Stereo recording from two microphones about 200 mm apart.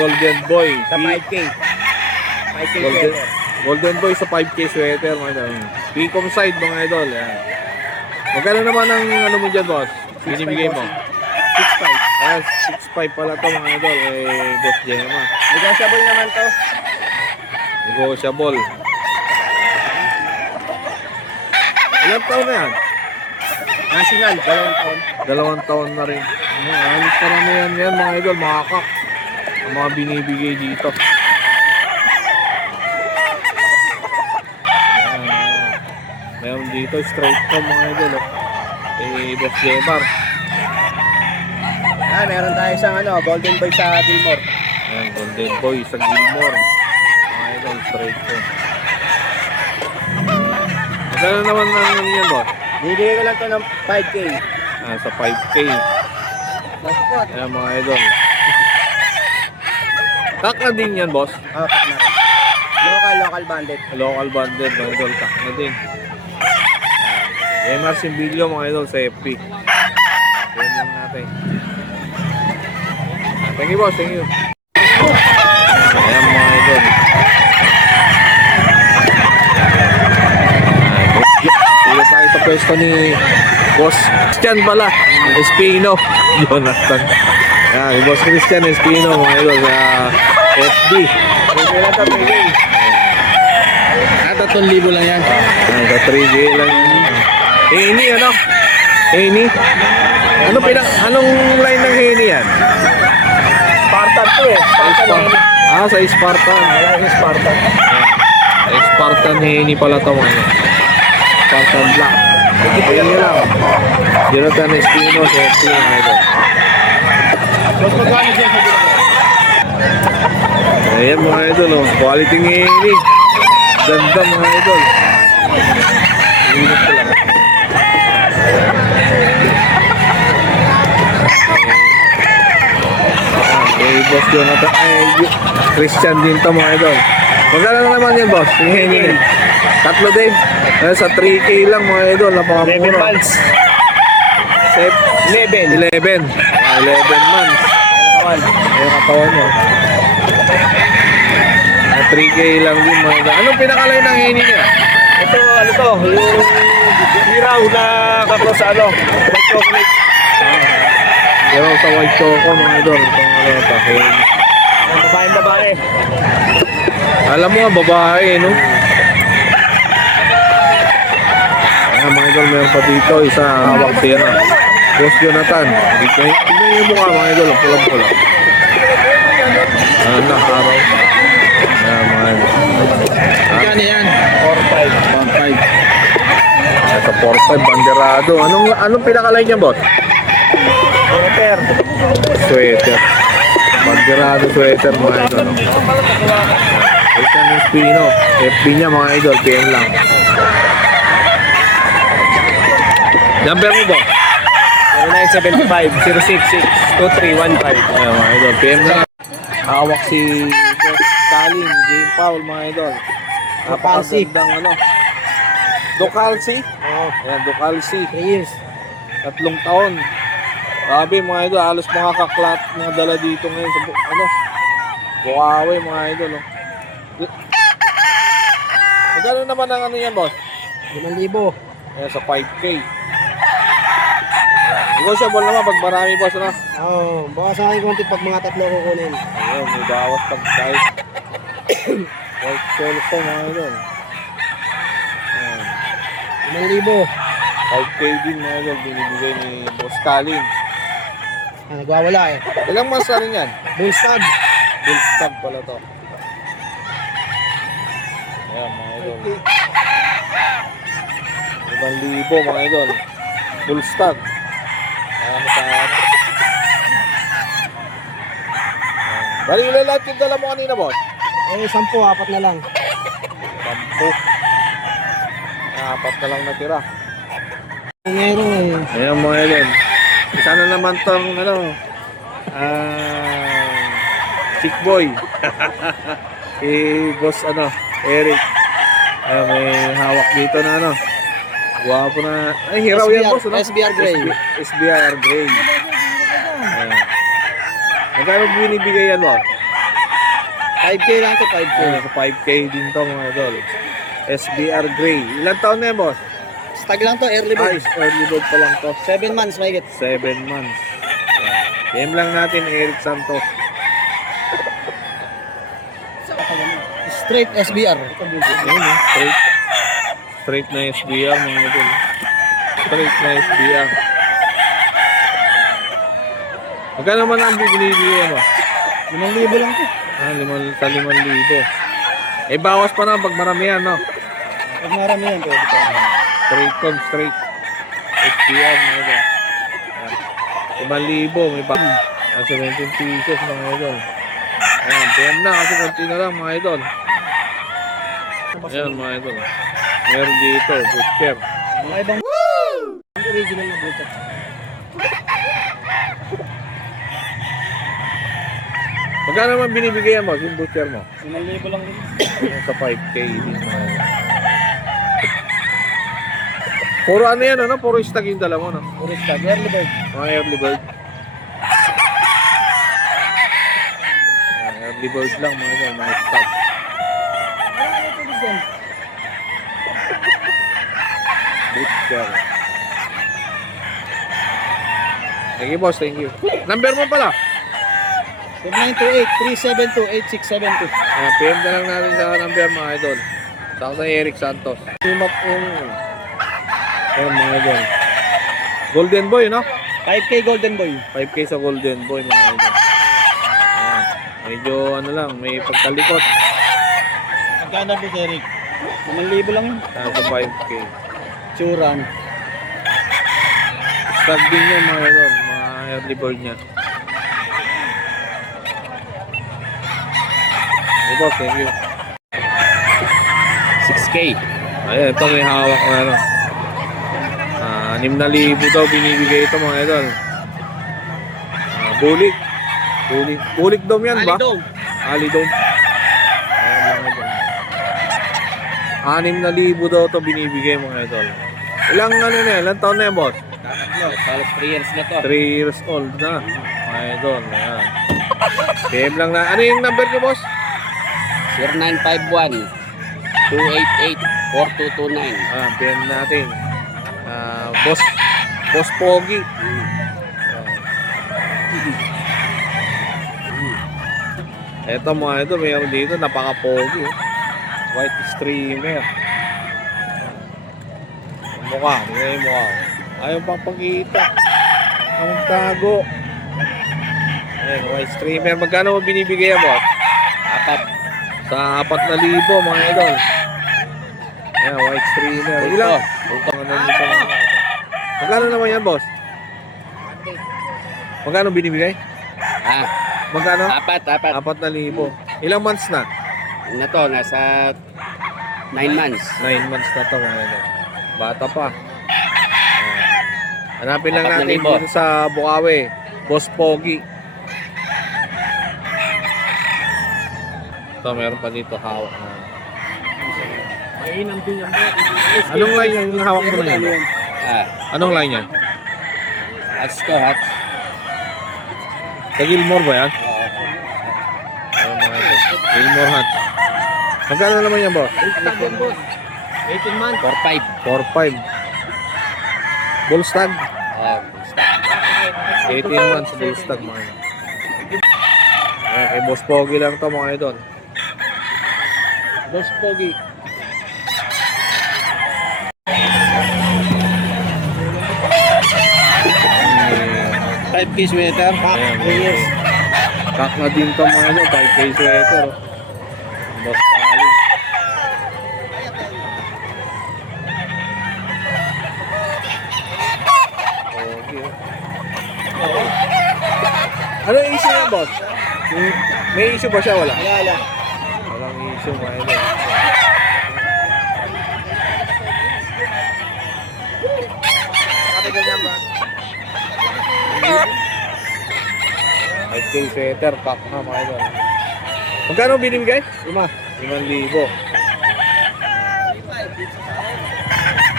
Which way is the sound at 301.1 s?
45° right (ahead or behind).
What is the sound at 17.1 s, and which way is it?
Chicken, 50° right (ahead or behind).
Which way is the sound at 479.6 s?
30° right (ahead or behind).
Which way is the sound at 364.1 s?
30° left (ahead or behind).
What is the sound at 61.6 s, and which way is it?
Chicken, 20° right (ahead or behind).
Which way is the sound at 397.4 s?
45° left (ahead or behind).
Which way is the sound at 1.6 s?
55° right (ahead or behind).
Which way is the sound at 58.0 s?
40° right (ahead or behind).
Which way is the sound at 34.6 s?
35° right (ahead or behind).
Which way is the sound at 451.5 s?
50° right (ahead or behind).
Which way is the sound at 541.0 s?
60° left (ahead or behind).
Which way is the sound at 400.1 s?
60° right (ahead or behind).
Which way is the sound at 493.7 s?
50° right (ahead or behind).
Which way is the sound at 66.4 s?
35° right (ahead or behind).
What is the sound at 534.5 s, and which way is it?
Chicken, 60° left (ahead or behind).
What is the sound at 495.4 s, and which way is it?
Speech, 20° left (ahead or behind).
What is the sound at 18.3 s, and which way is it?
Speech, centre (ahead or behind).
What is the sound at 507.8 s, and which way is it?
Chicken, 55° right (ahead or behind).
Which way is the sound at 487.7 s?
5° right (ahead or behind).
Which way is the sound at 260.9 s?
65° left (ahead or behind).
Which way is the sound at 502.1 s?
40° left (ahead or behind).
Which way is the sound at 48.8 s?
55° right (ahead or behind).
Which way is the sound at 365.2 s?
5° left (ahead or behind).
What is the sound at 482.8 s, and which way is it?
Chicken, 50° left (ahead or behind).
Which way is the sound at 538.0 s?
25° left (ahead or behind).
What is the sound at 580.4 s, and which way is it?
Chicken, 25° right (ahead or behind).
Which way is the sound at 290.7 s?
10° left (ahead or behind).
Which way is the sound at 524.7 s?
55° left (ahead or behind).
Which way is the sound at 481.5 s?
5° left (ahead or behind).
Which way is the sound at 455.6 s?
15° left (ahead or behind).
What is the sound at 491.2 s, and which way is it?
Crowing, 10° left (ahead or behind).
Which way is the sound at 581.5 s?
60° left (ahead or behind).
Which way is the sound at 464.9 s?
10° left (ahead or behind).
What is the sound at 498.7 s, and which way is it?
Fowl, 50° right (ahead or behind).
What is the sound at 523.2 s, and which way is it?
Chicken, 35° right (ahead or behind).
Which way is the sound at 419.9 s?
65° left (ahead or behind).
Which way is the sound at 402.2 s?
30° left (ahead or behind).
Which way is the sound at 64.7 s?
50° left (ahead or behind).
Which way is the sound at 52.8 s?
5° right (ahead or behind).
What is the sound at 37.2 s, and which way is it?
Chicken, 40° right (ahead or behind).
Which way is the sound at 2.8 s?
10° left (ahead or behind).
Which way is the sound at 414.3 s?
60° left (ahead or behind).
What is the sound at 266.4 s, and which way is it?
Chicken, 55° left (ahead or behind).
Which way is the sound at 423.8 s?
35° right (ahead or behind).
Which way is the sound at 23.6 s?
35° left (ahead or behind).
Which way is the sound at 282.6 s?
10° left (ahead or behind).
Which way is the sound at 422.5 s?
55° left (ahead or behind).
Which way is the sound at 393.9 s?
Centre (ahead or behind).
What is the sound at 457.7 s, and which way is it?
Chicken, 45° left (ahead or behind).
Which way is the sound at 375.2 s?
65° left (ahead or behind).